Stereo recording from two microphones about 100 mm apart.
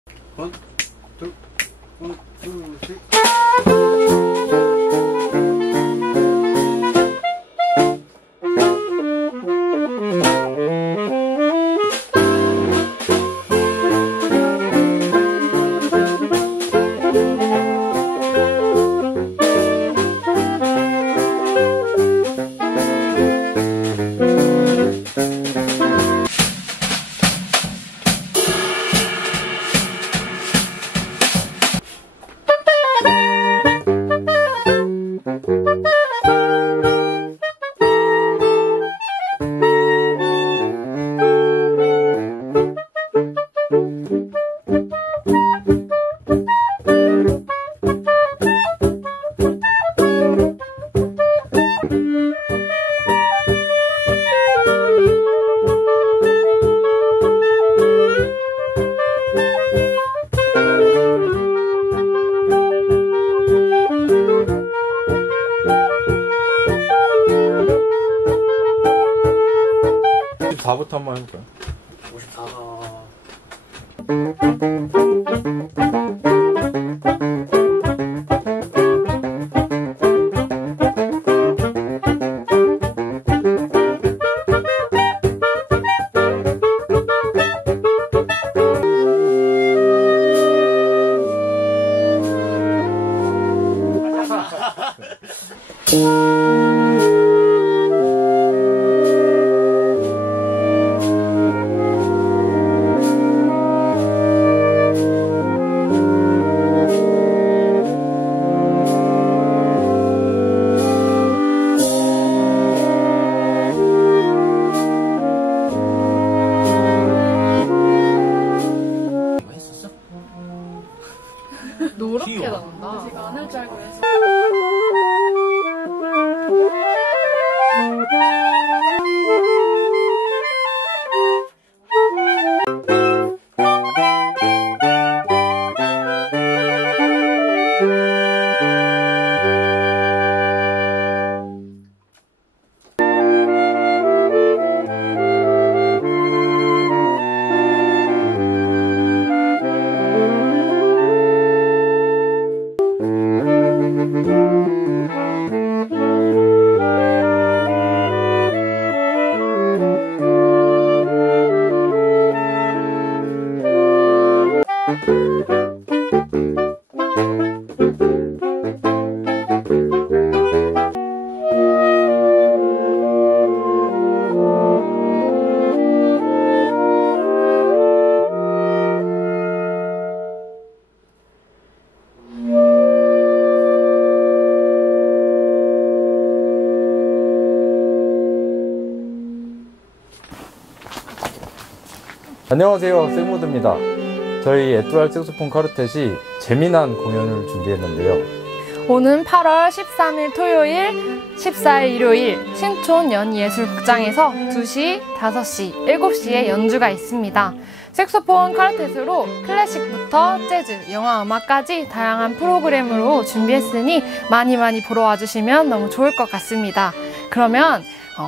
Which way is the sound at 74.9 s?
15° left (ahead or behind).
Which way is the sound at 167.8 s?
20° left (ahead or behind).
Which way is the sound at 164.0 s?
20° left (ahead or behind).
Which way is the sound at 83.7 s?
15° left (ahead or behind).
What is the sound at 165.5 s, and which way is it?
Music, 15° left (ahead or behind).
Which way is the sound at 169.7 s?
15° right (ahead or behind).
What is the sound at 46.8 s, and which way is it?
Music, 20° left (ahead or behind).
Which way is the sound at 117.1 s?
15° left (ahead or behind).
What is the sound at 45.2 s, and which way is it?
Music, 15° left (ahead or behind).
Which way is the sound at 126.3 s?
50° left (ahead or behind).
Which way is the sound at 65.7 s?
20° left (ahead or behind).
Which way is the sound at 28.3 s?
15° right (ahead or behind).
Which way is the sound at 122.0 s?
20° left (ahead or behind).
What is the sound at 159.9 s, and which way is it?
Music, 15° right (ahead or behind).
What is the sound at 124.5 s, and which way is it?
Music, 60° left (ahead or behind).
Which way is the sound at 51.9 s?
15° left (ahead or behind).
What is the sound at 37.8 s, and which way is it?
Music, 20° right (ahead or behind).